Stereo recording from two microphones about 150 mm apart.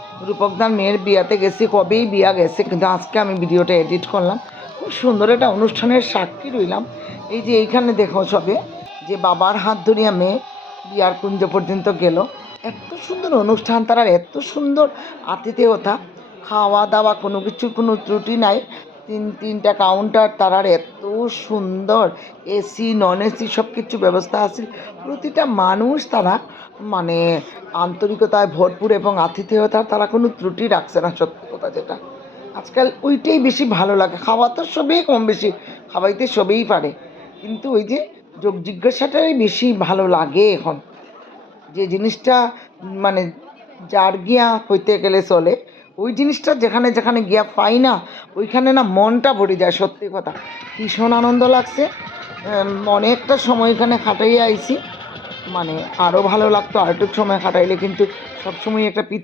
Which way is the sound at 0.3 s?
15° left (ahead or behind).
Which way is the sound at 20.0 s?
15° left (ahead or behind).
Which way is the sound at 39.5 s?
15° left (ahead or behind).